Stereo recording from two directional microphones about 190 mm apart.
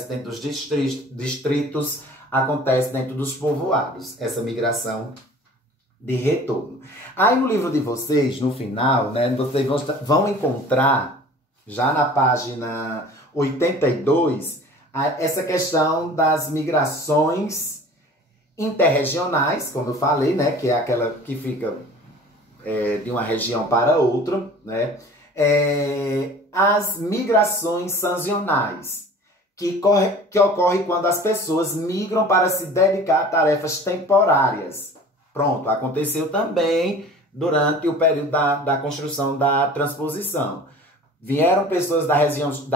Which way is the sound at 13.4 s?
10° left (ahead or behind).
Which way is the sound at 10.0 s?
15° left (ahead or behind).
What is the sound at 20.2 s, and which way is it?
Speech, 15° left (ahead or behind).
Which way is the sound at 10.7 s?
5° left (ahead or behind).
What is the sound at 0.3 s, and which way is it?
Speech, centre (ahead or behind).